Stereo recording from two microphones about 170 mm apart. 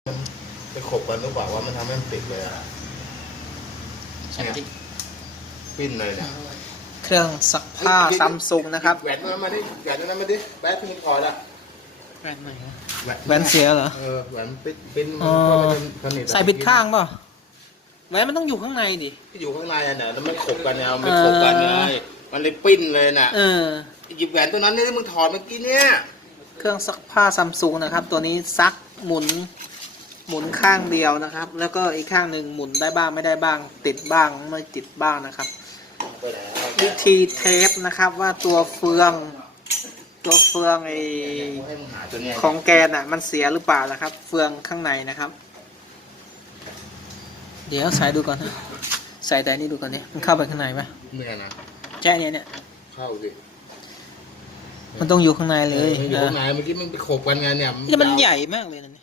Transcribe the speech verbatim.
มันไปขบกันหรือเปล่าว่ามันทำให้มันติดเลยอ่ะเนี่ยปิ้นเลยเนี่ยเครื่องซักผ้าซัมซุงนะครับแหวนนั้นมาดิแหวนนั้นมาดิแบทพิงพอละแหวนไหนแหวนเสียเหรอเออแหวนปิ้นปิ้นใส่ปิดข้างป่ะแหวนมันต้องอยู่ข้างในดิอยู่ข้างในอ่ะเนี่ยแล้วมันขบกันเนี่ยมันขบกันเลยมันเลยปิ้นเลยน่ะเออหยิบแหวนตัวนั้นนี่มึงถอดเมื่อกี้เนี่ยเครื่องซักผ้าซัมซุงนะครับตัวนี้ซักหมุนหมุนข้างเดียวนะครับแล้วก็อีกข้างหนึ่งหมุนได้บ้างไม่ได้บ้างติดบ้างไม่ติดบ้างนะครับวิธีเทปนะครับว่าตัวเฟืองตัวเฟืองไอของแกนอ่ะมันเสียหรือเปล่านะครับเฟืองข้างในนะครับเดี๋ยวใส่ดูก่อนนะใส่แต่นี่ดูก่อนเนี่ยมันเข้าไปข้างในไหมไม่นะแจ้เนี่ยเนี่ยเข้าสิมันต้องอยู่ข้างในเลยอยู่ข้างในเมื่อกี้มันไปโขกกันไงเนี่ยนี่มันใหญ่มากเลยนะ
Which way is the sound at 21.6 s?
45° left (ahead or behind).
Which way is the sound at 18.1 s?
35° left (ahead or behind).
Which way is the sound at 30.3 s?
15° left (ahead or behind).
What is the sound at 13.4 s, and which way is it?
A man's voice, 40° left (ahead or behind).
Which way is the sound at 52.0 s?
25° left (ahead or behind).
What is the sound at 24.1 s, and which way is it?
Speech, 55° left (ahead or behind).